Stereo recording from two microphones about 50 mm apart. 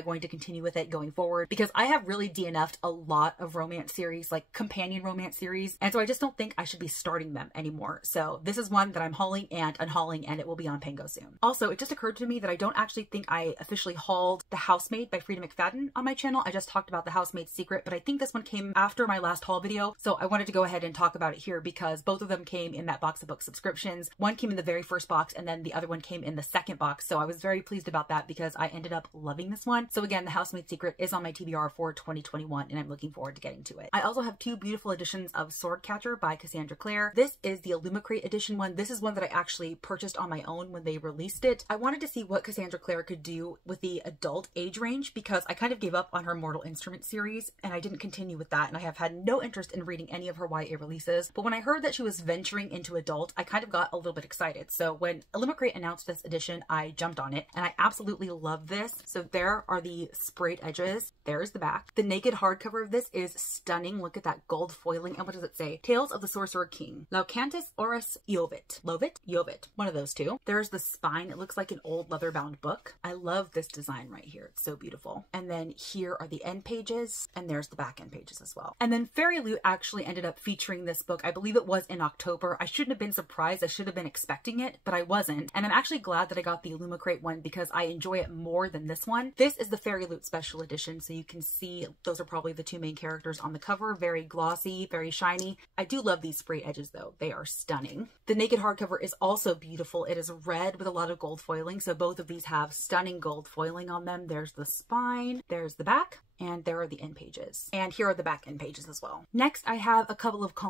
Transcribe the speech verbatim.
going to continue with it going forward, because I have really D N F'd a lot of romance series, like companion romance series, and so I just don't think I should be starting them anymore. So this is one that I'm hauling and unhauling, and it will be on Pango soon. Also, it just occurred to me that I don't actually think I officially hauled The Housemaid by Freida McFadden on my channel. I just talked about The Housemaid's Secret, but I think this one came after my last haul video, so I wanted to go ahead and talk about it here because both of them came in that box of book subscriptions. One came in the very first box and then the other one came in the second box, so I was very pleased about that because I ended up loving this one. So again, The Housemaid's Secret is on my T B R for twenty twenty-one and I'm looking forward to getting to it. I also have two beautiful editions of Swordcatcher by Cassandra Clare. This is the Illumicrate edition one. This is one that I actually purchased on my own when they released it. I wanted to see what Cassandra Clare could do with the adult age range because I kind of gave up on her Mortal Instruments series and I didn't continue with that, and I have had no interest in reading any of her Y A releases. But when I heard that she was venturing into adult, I kind of got a little bit excited. So when Illumicrate announced this edition, I jumped on it and I absolutely love this. So there are the sprayed edges. There's the back. The naked hardcover of this is stunning. Look at that gold foiling. And what does it say? Tales of the Sorcerer King. Laucantis Oris Jovit. Lovit? Jovit. One of those two. There's the spine. It looks like an old leather-bound book. I love this design right here. It's so beautiful. And then here are the end pages, and there's the back end pages as well. And then Fairy Loot actually ended up featuring this book. I believe it was in October. I shouldn't have been surprised. I should have been expecting it, but I wasn't. And I'm actually glad that I got the Illumicrate one because I enjoy it more than this one. This is the Fairy Loot special edition, so you can see those are probably the two main characters on the cover. Very glossy, very shiny. I do love these spray edges though. They are stunning. The naked hardcover is also beautiful. It is red with a lot of gold foiling, so both of these have stunning gold foiling on them. There's the spine, there's the back, and there are the end pages. And here are the back end pages as well. Next, I have a couple of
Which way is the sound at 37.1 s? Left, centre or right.
Centre.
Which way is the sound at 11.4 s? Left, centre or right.
Left.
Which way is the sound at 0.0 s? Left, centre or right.
Left.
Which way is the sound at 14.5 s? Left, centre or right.
Centre.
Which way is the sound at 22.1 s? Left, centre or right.
Left.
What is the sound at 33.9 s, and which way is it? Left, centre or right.
Speech, left.